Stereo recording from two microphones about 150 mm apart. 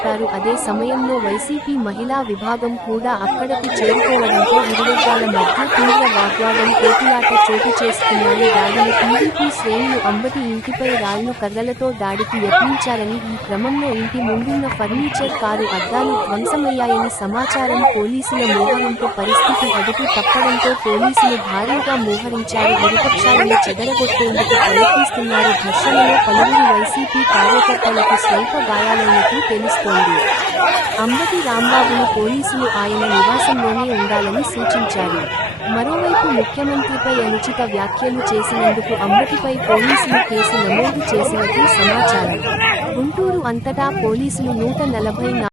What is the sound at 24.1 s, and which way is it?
Speech, 40° right (ahead or behind).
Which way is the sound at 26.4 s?
15° right (ahead or behind).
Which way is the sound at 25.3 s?
Centre (ahead or behind).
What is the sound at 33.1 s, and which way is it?
Speech, centre (ahead or behind).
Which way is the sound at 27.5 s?
45° right (ahead or behind).